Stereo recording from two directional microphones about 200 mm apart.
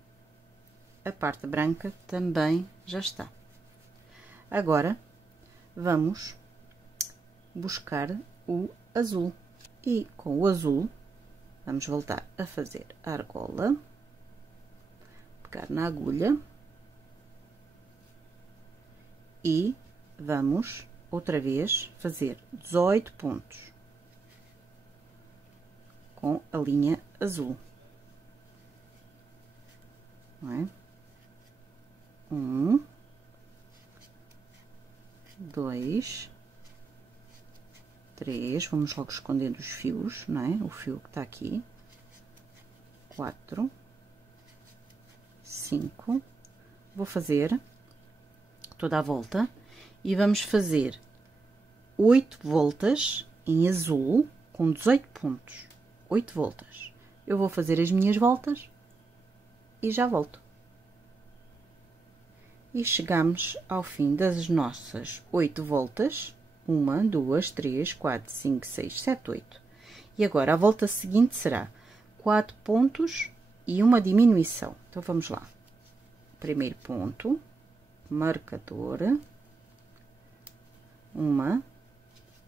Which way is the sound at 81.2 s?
10° right (ahead or behind).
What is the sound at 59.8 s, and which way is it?
Speech, 10° right (ahead or behind).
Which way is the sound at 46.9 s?
10° right (ahead or behind).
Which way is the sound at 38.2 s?
15° right (ahead or behind).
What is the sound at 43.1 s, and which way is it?
Speech, 15° right (ahead or behind).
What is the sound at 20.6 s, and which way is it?
Speech, 10° right (ahead or behind).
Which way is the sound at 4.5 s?
10° right (ahead or behind).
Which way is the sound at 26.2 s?
10° right (ahead or behind).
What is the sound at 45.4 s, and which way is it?
Whispering, 10° right (ahead or behind).